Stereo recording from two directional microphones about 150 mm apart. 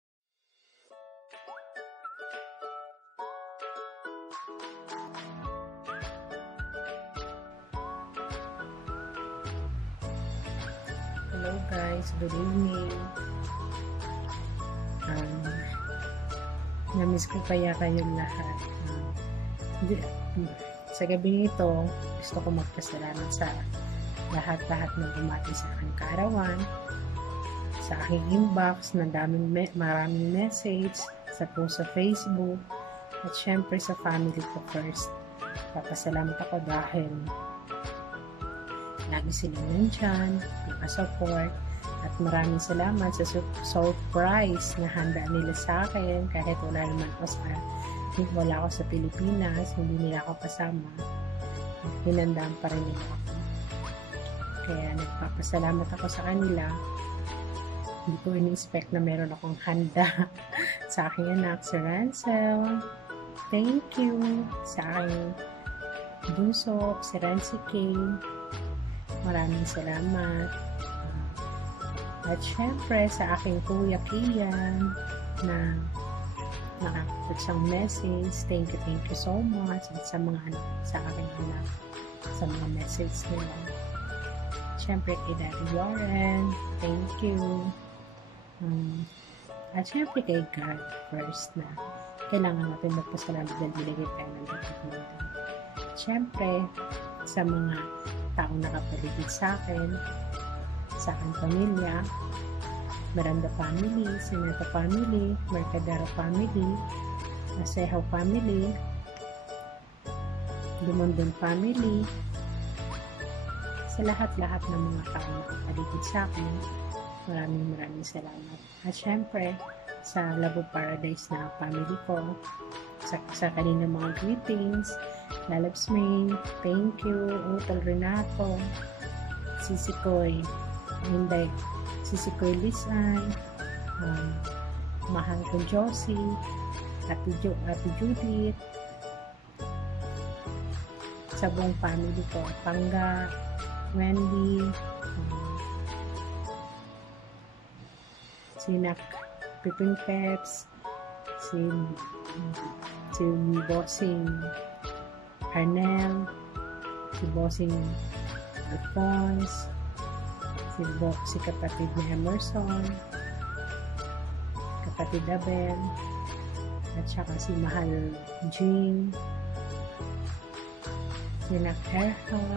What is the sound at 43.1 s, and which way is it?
A woman's voice, 25° right (ahead or behind).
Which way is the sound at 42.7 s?
20° right (ahead or behind).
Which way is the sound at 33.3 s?
25° right (ahead or behind).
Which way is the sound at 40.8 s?
30° right (ahead or behind).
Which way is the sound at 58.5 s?
25° right (ahead or behind).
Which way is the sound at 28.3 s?
25° right (ahead or behind).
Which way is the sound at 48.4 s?
30° right (ahead or behind).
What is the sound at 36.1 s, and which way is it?
Speech, 25° right (ahead or behind).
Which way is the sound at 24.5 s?
20° right (ahead or behind).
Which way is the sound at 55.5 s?
30° right (ahead or behind).